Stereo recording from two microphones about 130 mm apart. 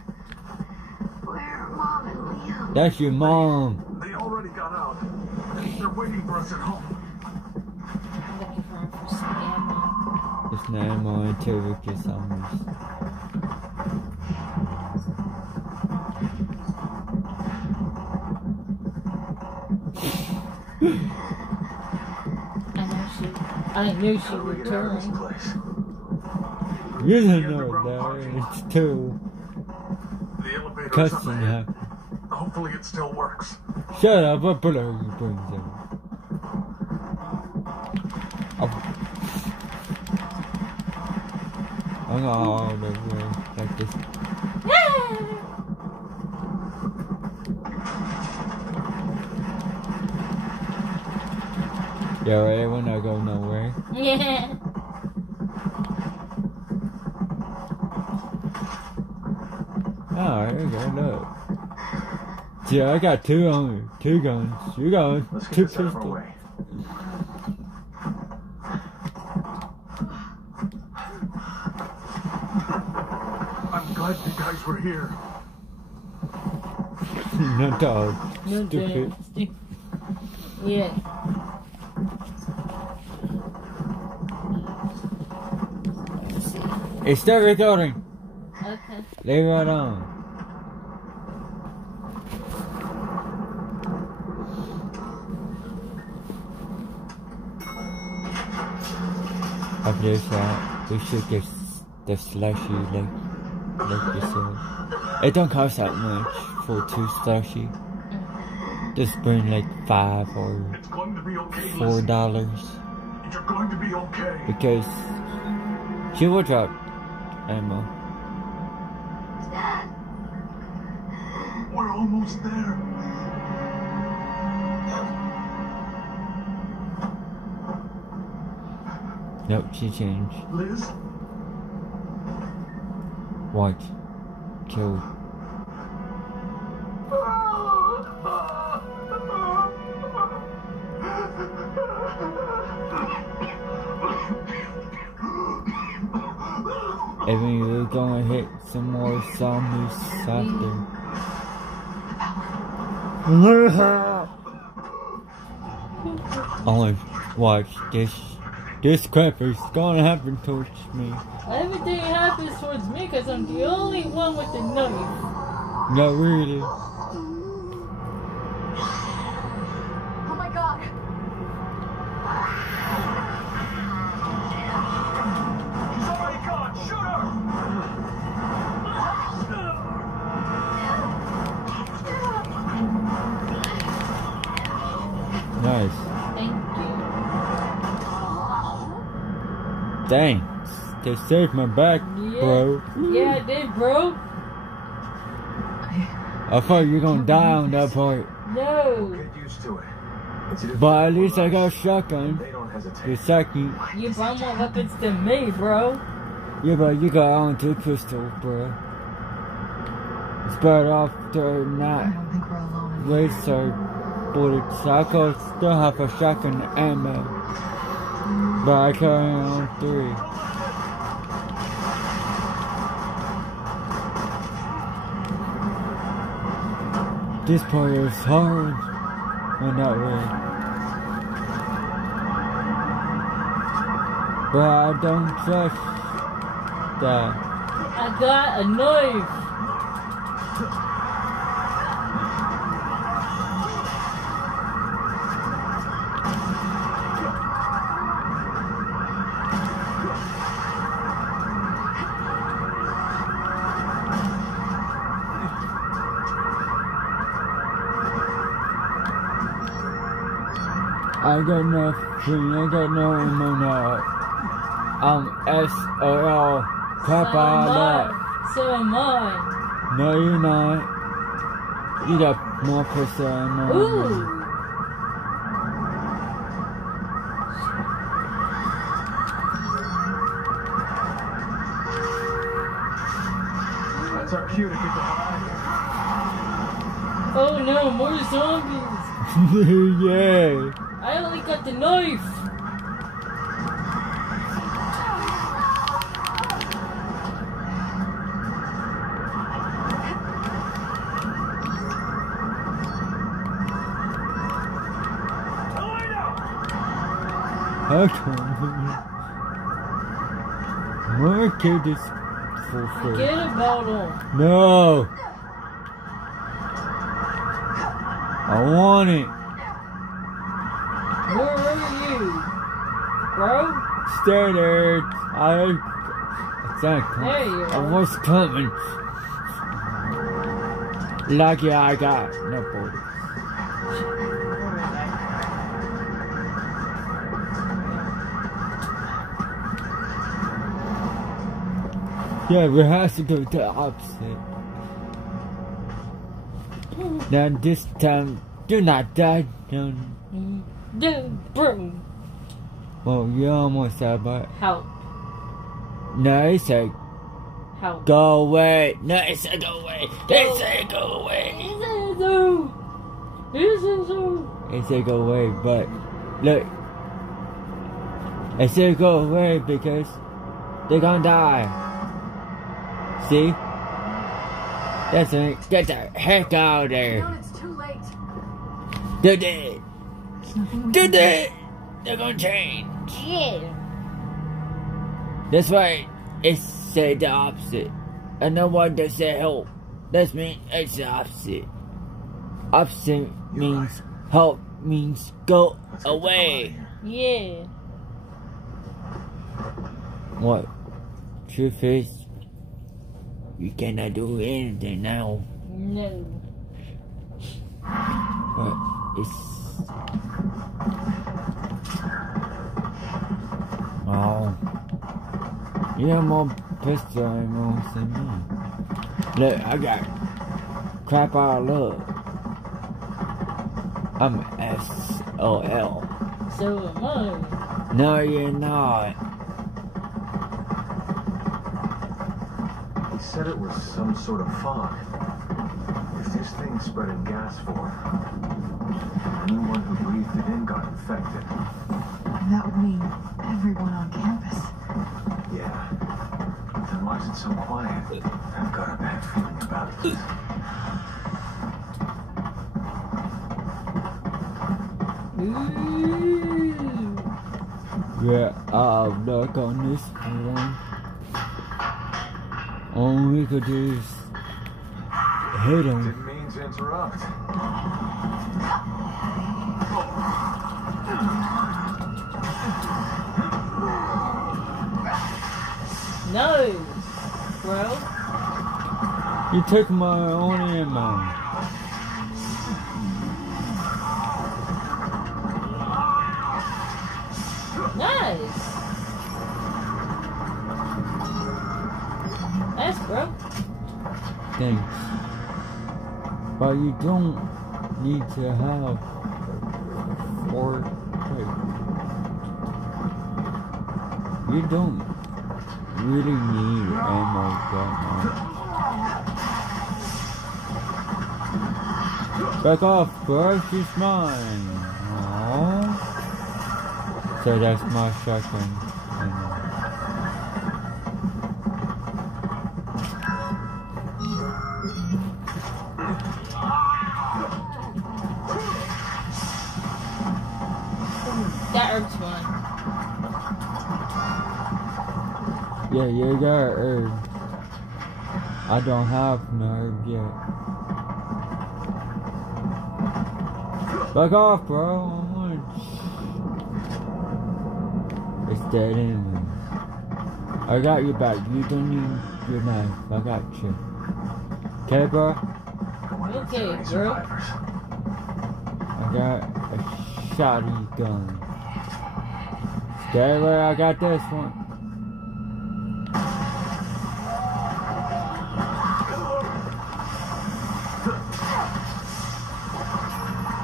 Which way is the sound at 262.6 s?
65° right (ahead or behind).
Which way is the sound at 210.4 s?
70° right (ahead or behind).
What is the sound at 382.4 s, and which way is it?
Music, 70° right (ahead or behind).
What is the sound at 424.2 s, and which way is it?
Speech, 75° right (ahead or behind).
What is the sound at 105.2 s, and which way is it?
Speech, 60° right (ahead or behind).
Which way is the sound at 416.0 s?
70° right (ahead or behind).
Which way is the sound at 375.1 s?
75° right (ahead or behind).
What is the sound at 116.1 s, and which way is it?
Speech, 65° right (ahead or behind).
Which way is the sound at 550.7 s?
70° right (ahead or behind).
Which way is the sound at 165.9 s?
70° right (ahead or behind).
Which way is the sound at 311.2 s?
70° right (ahead or behind).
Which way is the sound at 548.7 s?
70° right (ahead or behind).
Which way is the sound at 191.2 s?
70° right (ahead or behind).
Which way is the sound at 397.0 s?
60° left (ahead or behind).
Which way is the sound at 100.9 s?
65° right (ahead or behind).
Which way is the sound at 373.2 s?
75° right (ahead or behind).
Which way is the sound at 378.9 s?
90° right.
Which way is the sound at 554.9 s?
65° right (ahead or behind).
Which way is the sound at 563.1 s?
65° right (ahead or behind).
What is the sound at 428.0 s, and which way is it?
Speech, 75° right (ahead or behind).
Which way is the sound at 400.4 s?
70° right (ahead or behind).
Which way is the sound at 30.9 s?
60° right (ahead or behind).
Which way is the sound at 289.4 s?
70° right (ahead or behind).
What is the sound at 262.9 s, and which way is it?
Emergency vehicle, 60° right (ahead or behind).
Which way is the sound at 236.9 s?
65° right (ahead or behind).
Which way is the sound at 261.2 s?
65° right (ahead or behind).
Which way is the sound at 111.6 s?
60° right (ahead or behind).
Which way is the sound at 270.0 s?
65° right (ahead or behind).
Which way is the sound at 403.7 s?
70° right (ahead or behind).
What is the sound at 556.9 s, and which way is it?
Speech, 35° left (ahead or behind).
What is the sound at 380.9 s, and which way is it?
Speech, 70° right (ahead or behind).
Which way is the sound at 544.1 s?
65° right (ahead or behind).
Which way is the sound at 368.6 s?
75° right (ahead or behind).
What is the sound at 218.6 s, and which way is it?
Fowl, 65° right (ahead or behind).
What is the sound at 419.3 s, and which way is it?
Speech, 80° right.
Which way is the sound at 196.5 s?
60° right (ahead or behind).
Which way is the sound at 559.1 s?
65° right (ahead or behind).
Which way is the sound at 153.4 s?
80° right.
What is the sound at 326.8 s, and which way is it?
Speech, 70° right (ahead or behind).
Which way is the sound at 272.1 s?
65° right (ahead or behind).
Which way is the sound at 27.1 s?
60° right (ahead or behind).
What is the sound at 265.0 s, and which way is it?
Emergency vehicle, 60° right (ahead or behind).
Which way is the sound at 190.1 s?
70° right (ahead or behind).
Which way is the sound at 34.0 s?
60° right (ahead or behind).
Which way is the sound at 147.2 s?
70° right (ahead or behind).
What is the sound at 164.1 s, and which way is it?
A woman's voice, 55° left (ahead or behind).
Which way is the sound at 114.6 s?
65° right (ahead or behind).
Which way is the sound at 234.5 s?
65° right (ahead or behind).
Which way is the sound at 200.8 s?
70° right (ahead or behind).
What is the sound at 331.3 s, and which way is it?
Speech, 70° right (ahead or behind).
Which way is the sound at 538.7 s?
65° right (ahead or behind).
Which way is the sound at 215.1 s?
55° right (ahead or behind).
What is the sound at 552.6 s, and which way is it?
Speech, 70° right (ahead or behind).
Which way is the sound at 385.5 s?
70° right (ahead or behind).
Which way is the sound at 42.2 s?
75° right (ahead or behind).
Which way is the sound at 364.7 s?
70° right (ahead or behind).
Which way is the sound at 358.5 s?
65° right (ahead or behind).